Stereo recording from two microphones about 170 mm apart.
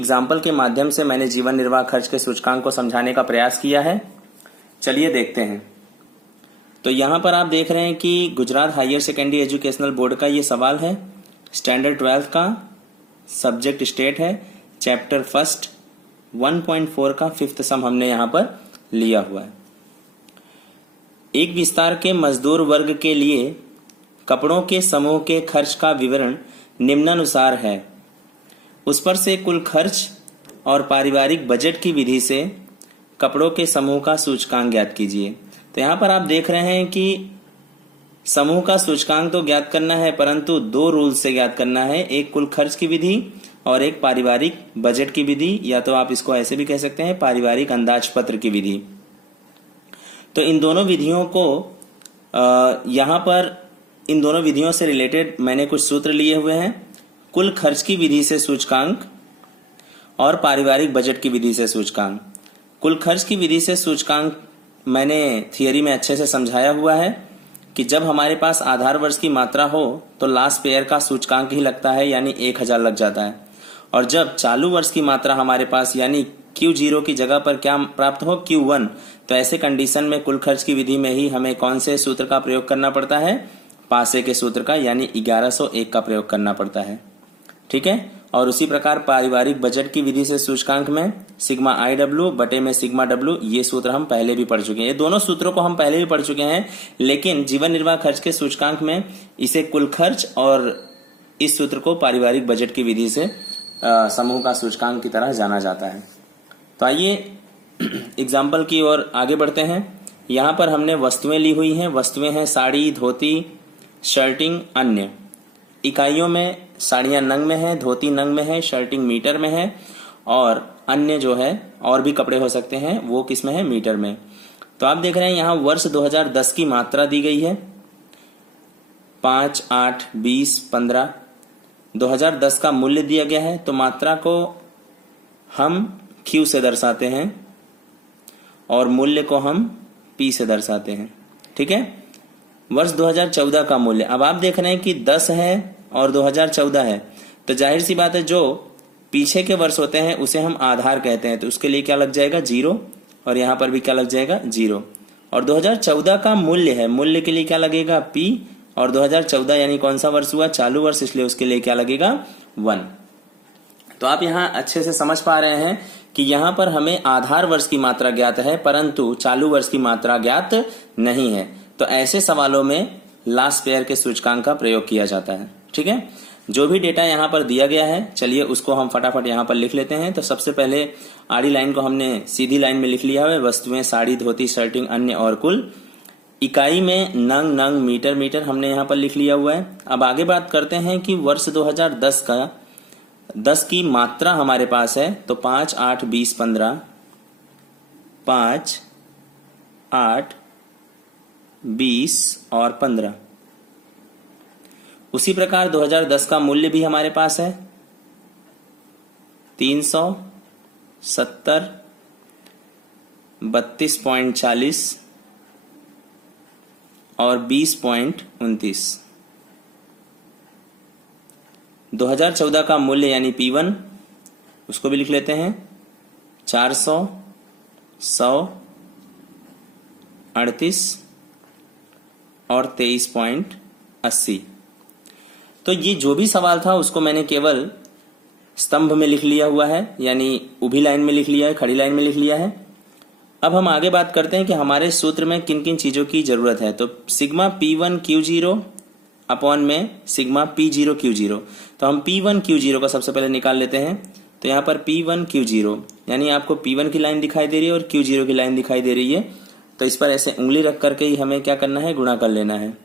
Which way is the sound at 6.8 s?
35° right (ahead or behind).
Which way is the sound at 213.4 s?
40° right (ahead or behind).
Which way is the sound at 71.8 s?
35° right (ahead or behind).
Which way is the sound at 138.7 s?
45° right (ahead or behind).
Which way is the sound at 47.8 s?
40° right (ahead or behind).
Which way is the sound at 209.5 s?
40° right (ahead or behind).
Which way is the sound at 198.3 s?
45° right (ahead or behind).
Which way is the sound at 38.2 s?
40° right (ahead or behind).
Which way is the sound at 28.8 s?
40° right (ahead or behind).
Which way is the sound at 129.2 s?
35° right (ahead or behind).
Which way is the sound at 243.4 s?
35° right (ahead or behind).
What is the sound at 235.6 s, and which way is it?
Speech, 35° right (ahead or behind).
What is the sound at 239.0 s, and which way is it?
A man's voice, 30° right (ahead or behind).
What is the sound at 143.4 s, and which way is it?
A man's voice, 40° right (ahead or behind).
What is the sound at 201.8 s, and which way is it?
Speech, 45° right (ahead or behind).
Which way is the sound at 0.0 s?
20° right (ahead or behind).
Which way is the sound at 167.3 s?
30° right (ahead or behind).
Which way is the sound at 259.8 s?
25° right (ahead or behind).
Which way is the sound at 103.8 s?
20° right (ahead or behind).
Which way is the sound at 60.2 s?
35° right (ahead or behind).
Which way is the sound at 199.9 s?
45° right (ahead or behind).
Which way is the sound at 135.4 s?
40° right (ahead or behind).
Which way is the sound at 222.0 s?
40° right (ahead or behind).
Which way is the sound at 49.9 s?
45° right (ahead or behind).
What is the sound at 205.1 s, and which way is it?
A man's voice, 40° right (ahead or behind).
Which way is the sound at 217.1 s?
40° right (ahead or behind).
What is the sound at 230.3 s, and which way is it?
Speech, 40° right (ahead or behind).